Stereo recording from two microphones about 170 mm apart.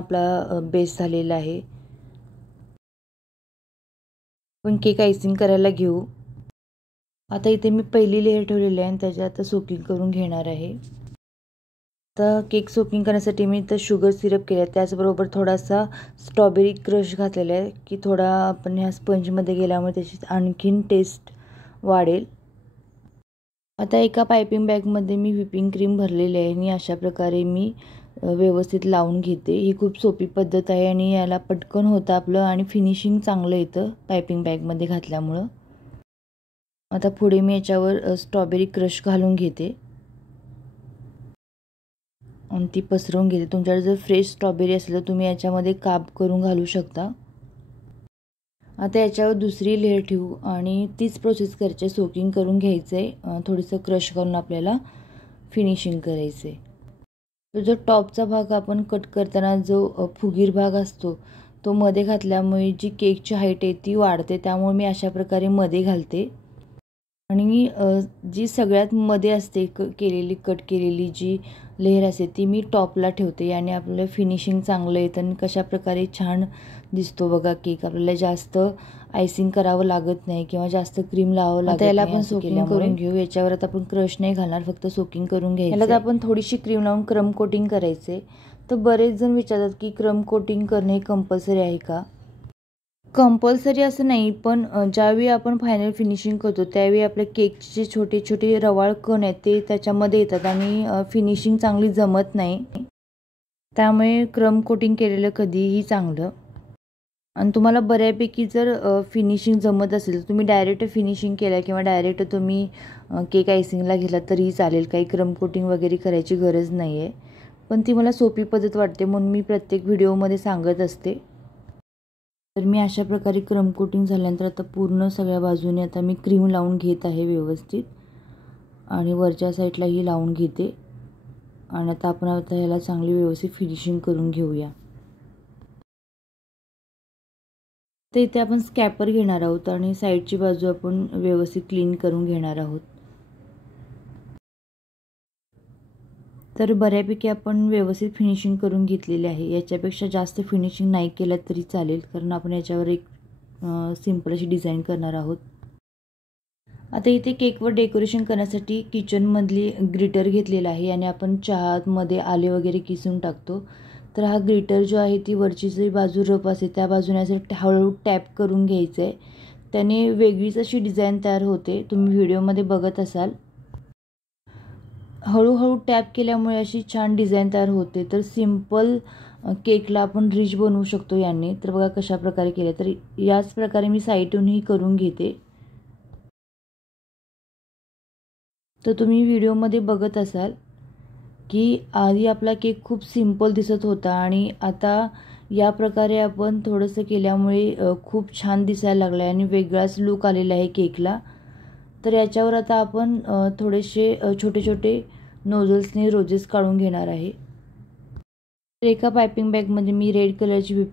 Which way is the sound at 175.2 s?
30° left (ahead or behind).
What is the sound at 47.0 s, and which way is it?
Speech, 35° left (ahead or behind).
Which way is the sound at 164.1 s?
30° left (ahead or behind).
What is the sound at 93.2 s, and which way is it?
A woman's voice, 30° left (ahead or behind).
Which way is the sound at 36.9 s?
40° left (ahead or behind).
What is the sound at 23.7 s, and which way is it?
Speech, 30° left (ahead or behind).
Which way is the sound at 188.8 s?
30° left (ahead or behind).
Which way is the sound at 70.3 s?
35° left (ahead or behind).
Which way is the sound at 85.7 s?
30° left (ahead or behind).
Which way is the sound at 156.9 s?
35° left (ahead or behind).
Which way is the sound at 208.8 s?
35° left (ahead or behind).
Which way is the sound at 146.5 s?
35° left (ahead or behind).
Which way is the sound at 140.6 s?
30° left (ahead or behind).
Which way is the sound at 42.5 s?
35° left (ahead or behind).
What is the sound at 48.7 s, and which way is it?
Speech, 40° left (ahead or behind).